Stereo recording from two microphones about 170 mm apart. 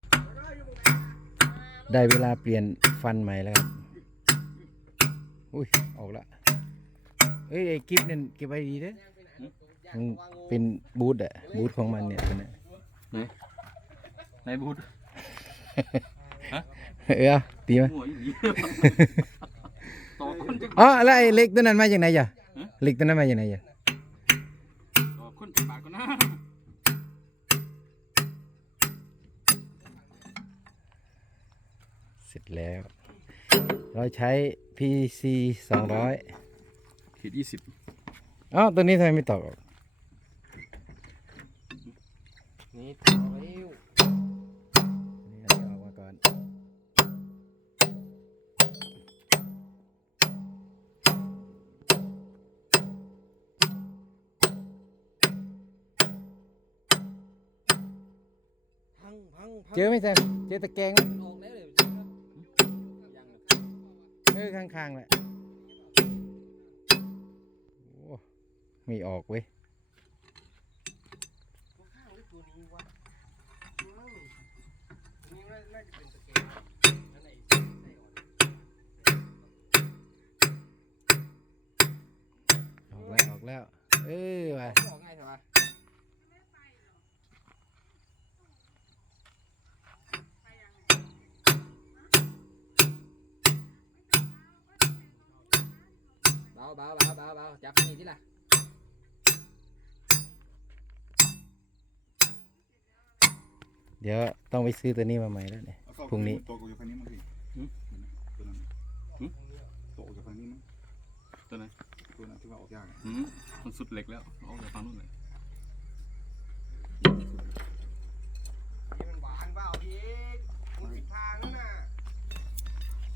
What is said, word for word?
ได้เวลาเปลี่ยนฟันใหม่แล้วครับอุ้ยออกละเอ้ยไอ้กิฟต์เนี่ยเก็บไว้ดีเด้อมันเป็นบูทอะบูทของมันเนี่ยตัวนี้ไหนไหนบูทฮะเออตีไหมอ๋อแล้วไอ้เล็กตัวนั้นมาจากไหนจ้ะเล็กตัวนั้นมาจากไหนจ้ะคนจะบาดกันนะเสร็จแล้วเราใช้ พี ซี สองร้อยขีดยี่สิบอ๋อตัวนี้ทำไมไม่ตอกนี่ตอกแล้วนี่เอาออกมาก่อนเจอไหมแซมเจอตะแกรงไหมเออข้างๆแหละโอ้ไม่ออกเว้ยออกแล้วออกแล้วเออว่ะออกง่ายใช่ไหมเบาเบาเบาเบาจับนี่ที่ละเดี๋ยวต้องไปซื้อตัวนี้มาใหม่แล้วเนี่ยพรุ่งนี้ตัวกูจะฟันนี้มั้งพี่ตัวนั้นตัวกูจะฟันนี้มั้งตัวไหนตัวนั้นที่ว่าออกยากมันสุดเหล็กแล้วออกจากฝั่งนู้นเลยนี่มันหวานเปล่าพี่มันผิดทางนั่นน่ะ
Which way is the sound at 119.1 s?
90° left.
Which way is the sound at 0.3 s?
65° left (ahead or behind).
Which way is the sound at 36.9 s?
10° right (ahead or behind).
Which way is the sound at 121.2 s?
90° left.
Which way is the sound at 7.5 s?
5° left (ahead or behind).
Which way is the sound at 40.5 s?
90° left.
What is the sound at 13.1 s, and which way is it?
Speech, 20° left (ahead or behind).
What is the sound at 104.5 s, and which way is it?
Speech, centre (ahead or behind).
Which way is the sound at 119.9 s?
90° left.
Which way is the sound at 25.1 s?
10° left (ahead or behind).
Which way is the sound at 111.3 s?
10° right (ahead or behind).